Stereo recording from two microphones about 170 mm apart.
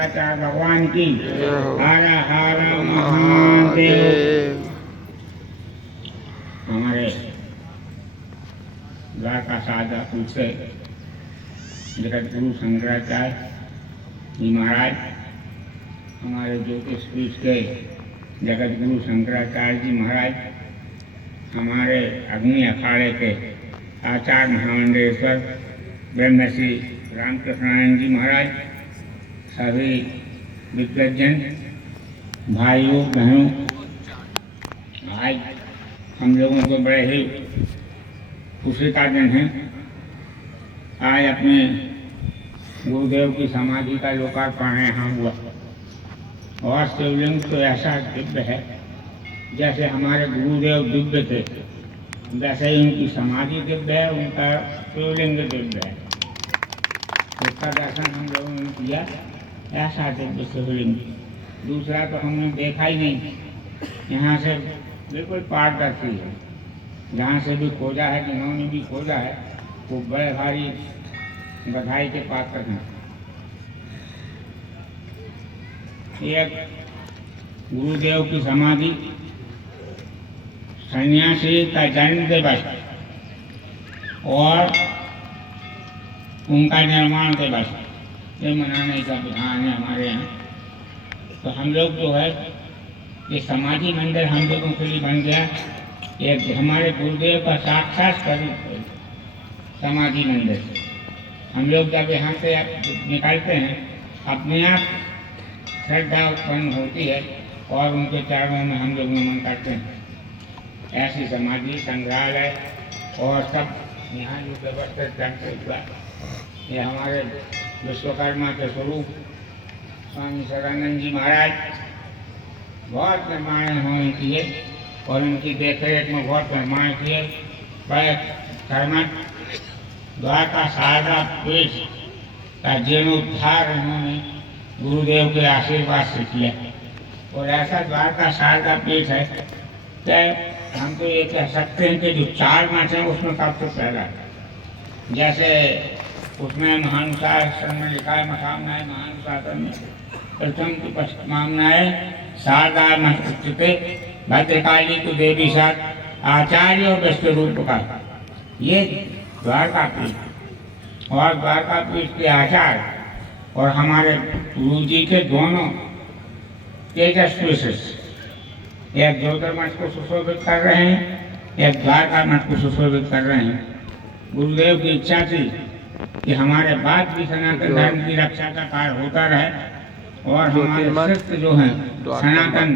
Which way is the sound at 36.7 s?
65° left (ahead or behind).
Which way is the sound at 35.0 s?
65° left (ahead or behind).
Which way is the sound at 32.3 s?
25° right (ahead or behind).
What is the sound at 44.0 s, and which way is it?
A man's voice, 25° right (ahead or behind).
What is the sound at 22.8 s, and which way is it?
A man's voice, 90° right.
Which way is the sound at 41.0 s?
90° left.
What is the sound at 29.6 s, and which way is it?
A man's voice, 70° right (ahead or behind).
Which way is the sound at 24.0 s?
65° right (ahead or behind).